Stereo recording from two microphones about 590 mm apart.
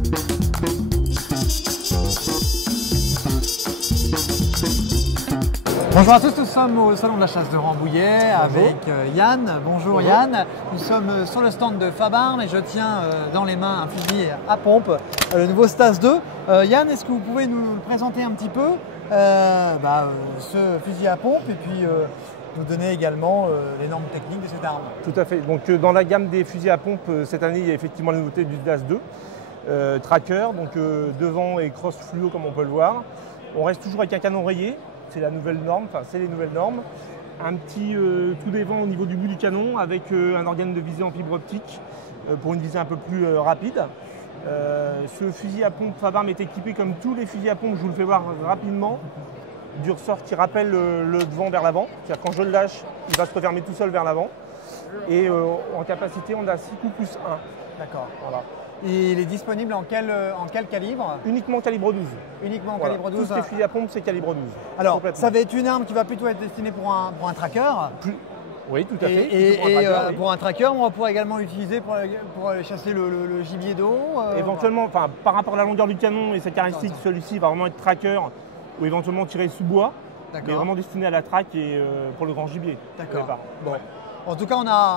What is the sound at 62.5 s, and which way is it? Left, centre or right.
A man's voice, left.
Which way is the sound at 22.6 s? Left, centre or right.
Left.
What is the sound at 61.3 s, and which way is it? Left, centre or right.
Speech, right.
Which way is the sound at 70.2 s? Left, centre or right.
Left.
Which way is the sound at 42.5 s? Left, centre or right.
Right.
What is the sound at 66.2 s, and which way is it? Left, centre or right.
A man's voice, left.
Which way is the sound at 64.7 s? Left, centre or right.
Left.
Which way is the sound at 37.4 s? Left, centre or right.
Right.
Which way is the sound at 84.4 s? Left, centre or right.
Left.